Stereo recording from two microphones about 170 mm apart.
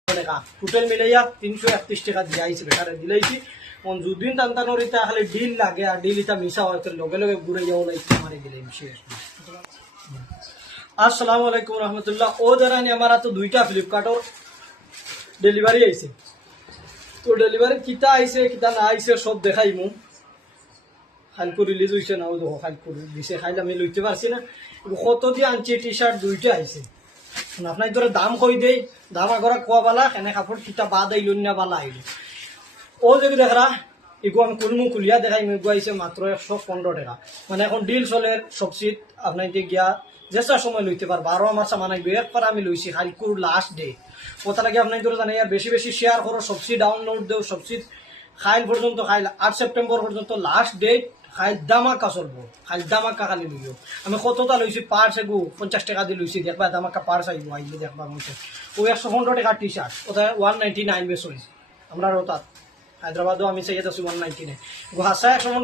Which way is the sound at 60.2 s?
40° right (ahead or behind).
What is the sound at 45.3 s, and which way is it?
A man's voice, 35° right (ahead or behind).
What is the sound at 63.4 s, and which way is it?
A man's voice, 40° right (ahead or behind).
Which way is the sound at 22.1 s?
30° right (ahead or behind).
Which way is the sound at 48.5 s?
35° right (ahead or behind).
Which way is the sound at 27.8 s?
40° right (ahead or behind).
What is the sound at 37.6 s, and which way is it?
A man's voice, 40° right (ahead or behind).